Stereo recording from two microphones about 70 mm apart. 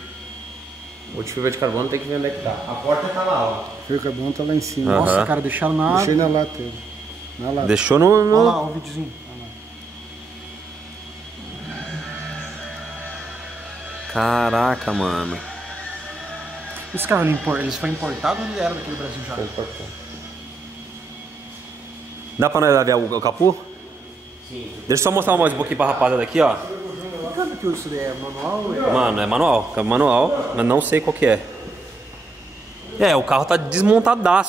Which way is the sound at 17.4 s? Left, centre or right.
Centre.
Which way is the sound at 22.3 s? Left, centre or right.
Right.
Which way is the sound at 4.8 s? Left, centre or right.
Right.